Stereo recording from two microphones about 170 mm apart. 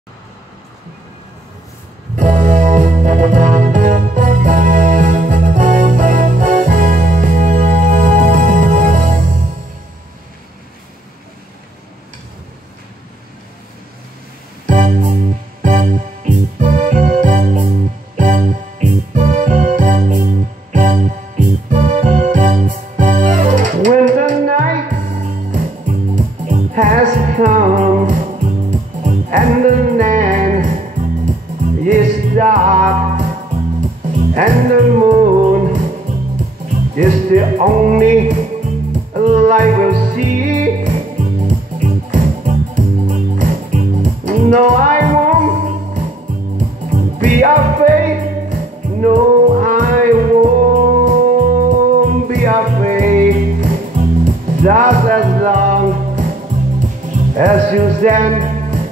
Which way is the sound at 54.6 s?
50° right (ahead or behind).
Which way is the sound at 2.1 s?
50° right (ahead or behind).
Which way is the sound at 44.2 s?
50° right (ahead or behind).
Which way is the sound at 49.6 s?
50° right (ahead or behind).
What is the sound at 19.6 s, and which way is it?
Music, 50° right (ahead or behind).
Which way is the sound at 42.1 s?
50° right (ahead or behind).